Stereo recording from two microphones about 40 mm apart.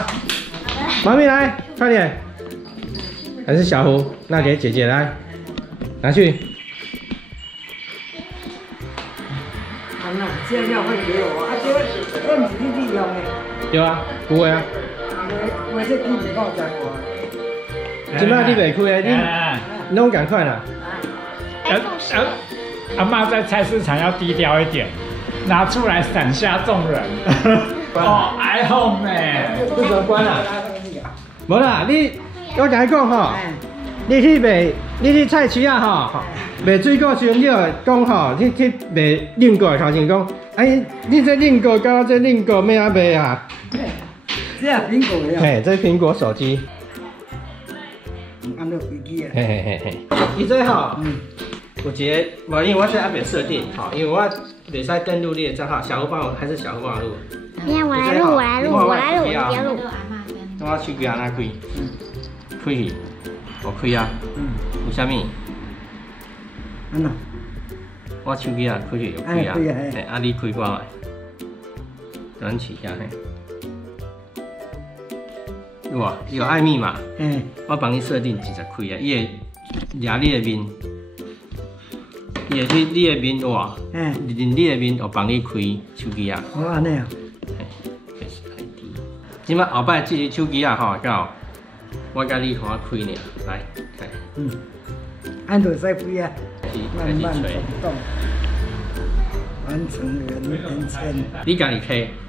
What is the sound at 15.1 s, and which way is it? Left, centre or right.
Speech, left.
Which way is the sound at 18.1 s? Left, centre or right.
Left.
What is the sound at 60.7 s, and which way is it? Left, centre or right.
Speech, left.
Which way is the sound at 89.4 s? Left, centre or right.
Left.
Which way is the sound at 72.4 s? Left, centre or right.
Centre.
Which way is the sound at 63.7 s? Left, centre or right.
Left.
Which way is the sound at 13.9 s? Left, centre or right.
Left.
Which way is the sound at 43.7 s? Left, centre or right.
Left.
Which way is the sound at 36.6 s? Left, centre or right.
Left.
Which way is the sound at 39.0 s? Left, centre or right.
Left.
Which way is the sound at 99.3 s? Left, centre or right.
Centre.